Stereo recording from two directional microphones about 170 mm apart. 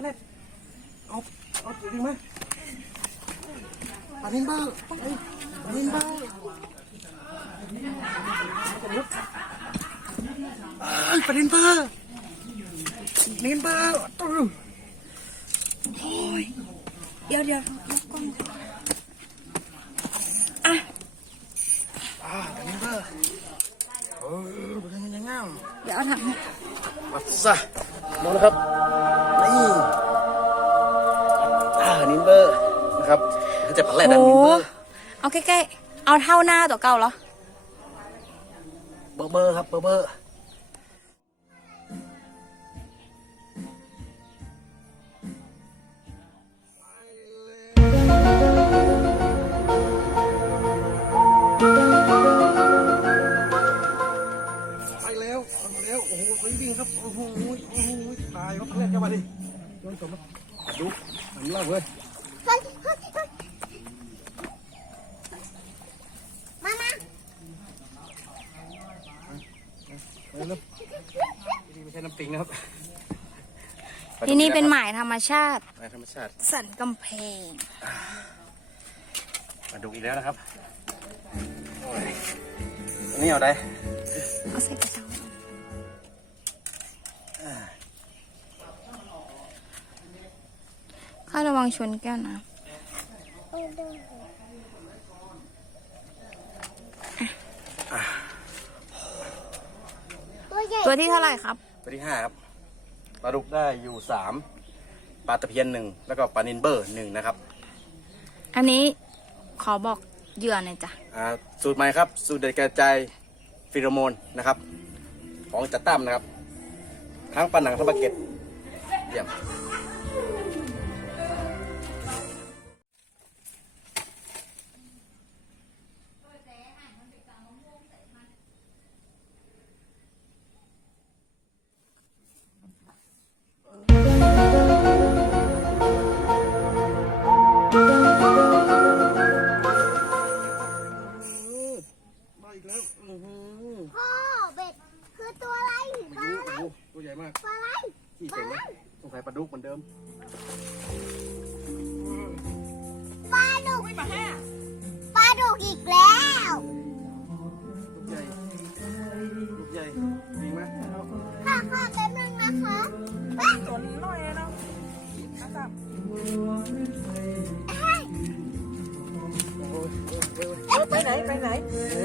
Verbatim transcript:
เอาเอาดึงมาปานินเบอร์ปานินเบอร์เอ้ยปานินเบอร์นินเบอร์ตู้โอ้ยเดี๋ยวเดี๋ยวยกกล้องอ่ะอ่าปานินเบอร์เออเป็นยังไงเงาเดี๋ยวเอาถังมาซะมองนะครับนี่อ่านินเบอร์นะครับก็จะปลาแหลดนินเบอร์เอาใกล้ๆเอาเท่าหน้าตัวเก่าเหรอเบอร์เบอร์ครับเบอร์เบอร์ไปแล้วไปแล้วโอ้โหไปวิ่งครับโอ้โหโอ้โหตายครับปลาแหลดเข้ามาดิโดนตบมาดูมันเล่าเลยมามานี่ไม่ใช่น้ำปิงนะครับที่นี่เป็นหมายธรรมชาติหมายธรรมชาติสันกำแพงมาดูอีกแล้วนะครับอันนี้เอาได้เอาใส่กระชังข้าระวังชนแก้วนะตัวที่เท่าไหร่ครับตัวที่ห้าครับปลาดุกได้อยู่สามปลาตะเพียนหนึ่งแล้วก็ปลานินเบอร์หนึ่งนะครับอันนี้ขอบอกเหยื่อหน่อยจ้ะอ่าสูตรใหม่ครับสูตรเด็ดกระจายฟีโรโมนนะครับของจัดตั้มนะครับทั้งปลาหนังทั้งปลาเก็ดเยี่ยมพ่อเบ็ดคือตัวอะไรปลาอะไรตัวใหญ่มากปลาอะไรที่เจ๋งนะสงสัยปลาดุกเหมือนเดิมปลาดุกปลาดุกอีกแล้วลูกใหญ่ลูกใหญ่ดีไหมค่ะค่ะแป๊บนึงนะคะตัวนี้หน่อยนะนะครับไปไหนไปไหน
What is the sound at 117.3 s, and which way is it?
A woman's voice, 5° right (ahead or behind).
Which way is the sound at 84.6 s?
10° right (ahead or behind).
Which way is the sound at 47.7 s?
Centre (ahead or behind).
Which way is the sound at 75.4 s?
15° right (ahead or behind).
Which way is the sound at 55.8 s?
15° right (ahead or behind).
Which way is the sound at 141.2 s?
15° right (ahead or behind).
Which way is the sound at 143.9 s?
30° left (ahead or behind).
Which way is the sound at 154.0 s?
5° right (ahead or behind).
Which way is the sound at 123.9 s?
75° left (ahead or behind).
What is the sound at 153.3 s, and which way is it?
Music, 10° left (ahead or behind).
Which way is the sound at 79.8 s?
5° left (ahead or behind).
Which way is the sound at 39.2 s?
10° right (ahead or behind).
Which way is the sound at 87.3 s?
20° right (ahead or behind).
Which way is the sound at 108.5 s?
10° right (ahead or behind).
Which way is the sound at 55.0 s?
20° right (ahead or behind).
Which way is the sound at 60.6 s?
10° right (ahead or behind).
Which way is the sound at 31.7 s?
5° right (ahead or behind).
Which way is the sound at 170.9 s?
25° right (ahead or behind).